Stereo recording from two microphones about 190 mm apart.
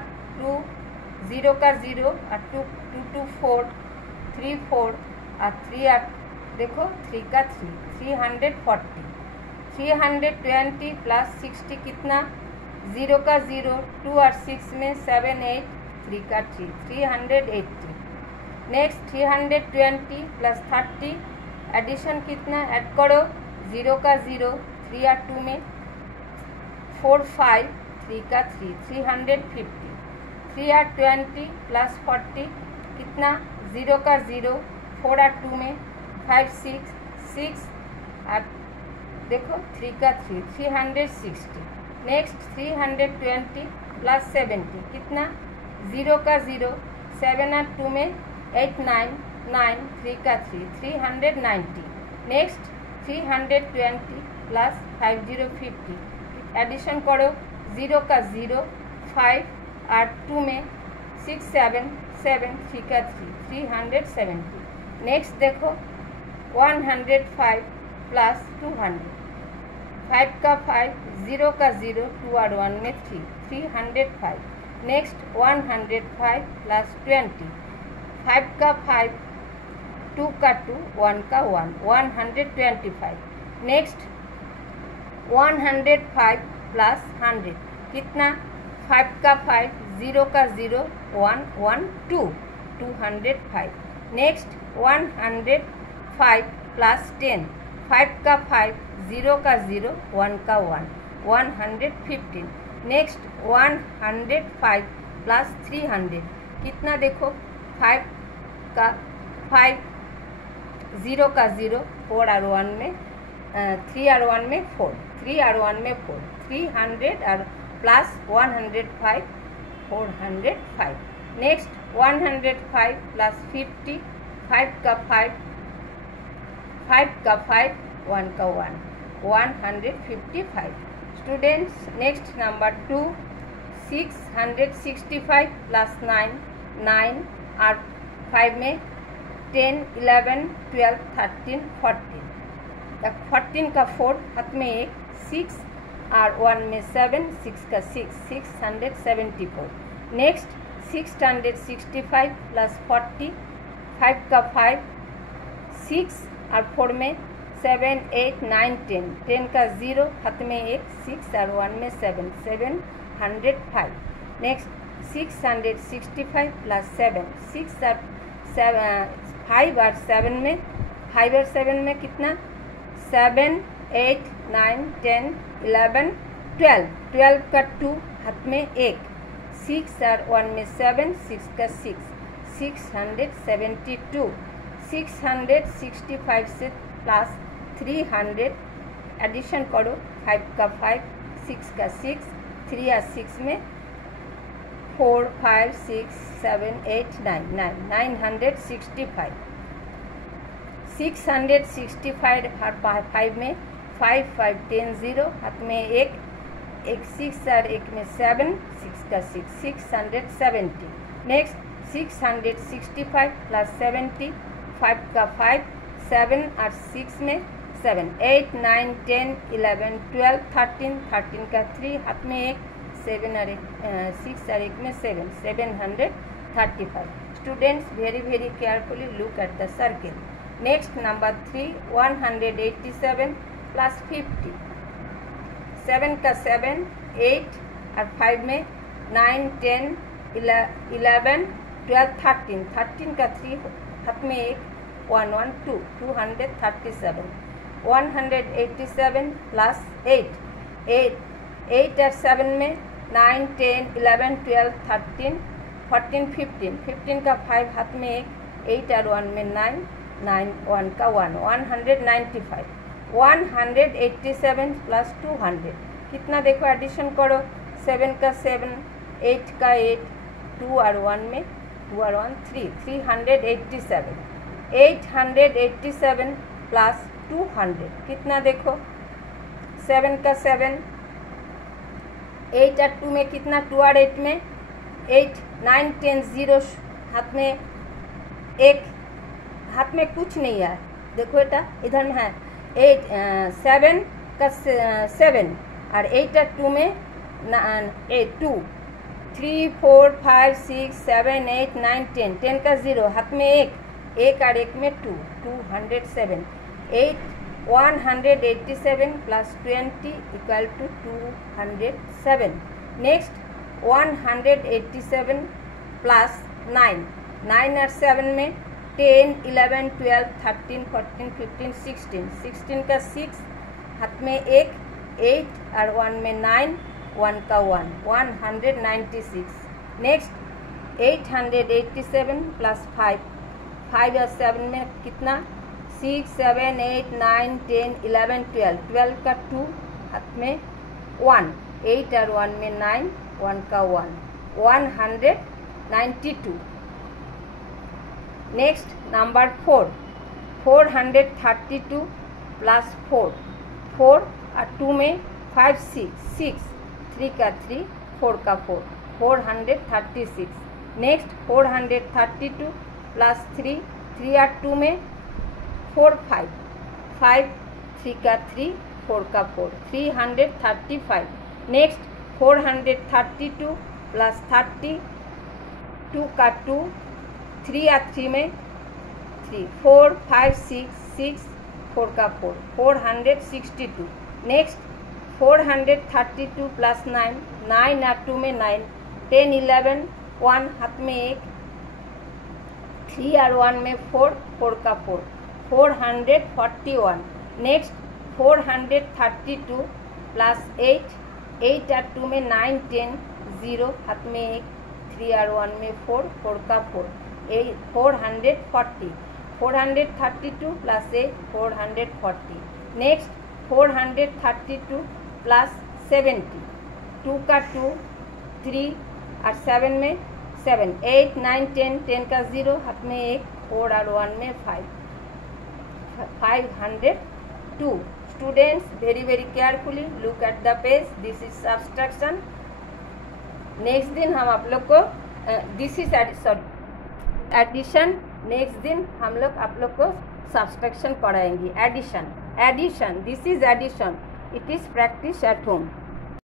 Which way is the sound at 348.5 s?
45° left (ahead or behind).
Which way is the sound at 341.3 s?
50° left (ahead or behind).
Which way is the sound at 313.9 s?
50° left (ahead or behind).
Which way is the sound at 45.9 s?
50° left (ahead or behind).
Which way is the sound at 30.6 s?
50° left (ahead or behind).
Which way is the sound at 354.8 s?
40° left (ahead or behind).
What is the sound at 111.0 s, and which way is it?
A woman's voice, 55° left (ahead or behind).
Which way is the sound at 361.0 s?
50° left (ahead or behind).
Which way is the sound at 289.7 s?
45° left (ahead or behind).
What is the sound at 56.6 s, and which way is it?
A woman's voice, 50° left (ahead or behind).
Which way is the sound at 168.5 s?
45° left (ahead or behind).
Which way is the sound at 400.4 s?
45° left (ahead or behind).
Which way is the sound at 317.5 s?
50° left (ahead or behind).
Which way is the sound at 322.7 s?
50° left (ahead or behind).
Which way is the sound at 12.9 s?
50° left (ahead or behind).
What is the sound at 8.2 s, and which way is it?
A woman's voice, 50° left (ahead or behind).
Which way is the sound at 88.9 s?
55° left (ahead or behind).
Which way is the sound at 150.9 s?
45° left (ahead or behind).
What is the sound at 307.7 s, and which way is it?
A woman's voice, 45° left (ahead or behind).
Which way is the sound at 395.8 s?
35° left (ahead or behind).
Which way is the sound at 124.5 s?
55° left (ahead or behind).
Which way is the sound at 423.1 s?
40° left (ahead or behind).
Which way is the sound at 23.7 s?
50° left (ahead or behind).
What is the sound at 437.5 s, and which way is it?
A woman's voice, 55° left (ahead or behind).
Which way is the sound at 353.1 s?
45° left (ahead or behind).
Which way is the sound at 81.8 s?
55° left (ahead or behind).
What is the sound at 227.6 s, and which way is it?
A woman's voice, 50° left (ahead or behind).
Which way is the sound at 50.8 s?
50° left (ahead or behind).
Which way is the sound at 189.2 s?
50° left (ahead or behind).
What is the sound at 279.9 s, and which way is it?
A woman's voice, 45° left (ahead or behind).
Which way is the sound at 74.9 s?
50° left (ahead or behind).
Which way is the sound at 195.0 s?
45° left (ahead or behind).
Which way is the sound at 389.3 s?
40° left (ahead or behind).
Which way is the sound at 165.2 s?
45° left (ahead or behind).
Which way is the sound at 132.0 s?
50° left (ahead or behind).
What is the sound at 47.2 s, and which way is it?
A woman's voice, 50° left (ahead or behind).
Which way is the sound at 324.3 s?
50° left (ahead or behind).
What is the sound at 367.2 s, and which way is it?
A woman's voice, 45° left (ahead or behind).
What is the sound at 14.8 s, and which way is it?
A woman's voice, 50° left (ahead or behind).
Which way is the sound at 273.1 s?
40° left (ahead or behind).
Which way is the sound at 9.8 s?
50° left (ahead or behind).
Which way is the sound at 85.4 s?
50° left (ahead or behind).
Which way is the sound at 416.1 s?
40° left (ahead or behind).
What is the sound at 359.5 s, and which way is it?
A woman's voice, 45° left (ahead or behind).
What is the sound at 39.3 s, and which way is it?
A woman's voice, 50° left (ahead or behind).